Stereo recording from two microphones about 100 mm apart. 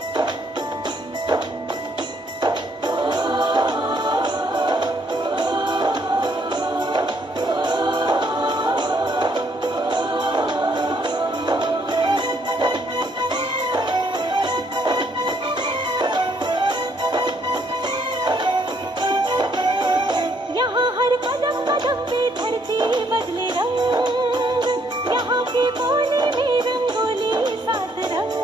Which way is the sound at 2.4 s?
50° right (ahead or behind).